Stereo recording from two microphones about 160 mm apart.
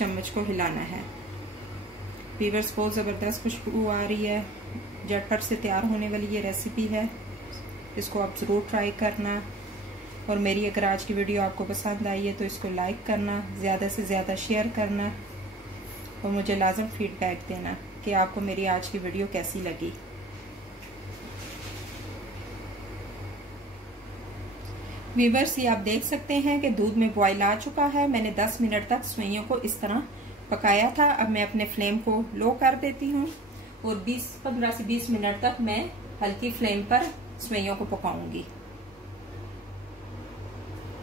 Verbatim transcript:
चम्मच को हिलाना है। व्यूअर्स बहुत ज़बरदस्त खुशबू आ रही है, झटपट से तैयार होने वाली ये रेसिपी है, इसको आप ज़रूर ट्राई करना। और मेरी अगर आज की वीडियो आपको पसंद आई है तो इसको लाइक करना, ज़्यादा से ज़्यादा शेयर करना और मुझे लाजम फीडबैक देना कि आपको मेरी आज की वीडियो कैसी लगी। व्यूअर्स, ये आप देख सकते हैं कि दूध में बॉयल आ चुका है। मैंने दस मिनट तक सुइयों को इस तरह पकाया था। अब मैं अपने फ्लेम को लो कर देती हूँ और बीस पंद्रह से बीस मिनट तक मैं हल्की फ्लेम पर सुइयों को पकाऊंगी।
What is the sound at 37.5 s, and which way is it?
A woman's voice, 55° right (ahead or behind).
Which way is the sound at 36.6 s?
70° right (ahead or behind).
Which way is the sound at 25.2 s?
55° right (ahead or behind).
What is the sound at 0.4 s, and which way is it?
A woman's voice, 50° right (ahead or behind).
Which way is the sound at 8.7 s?
55° right (ahead or behind).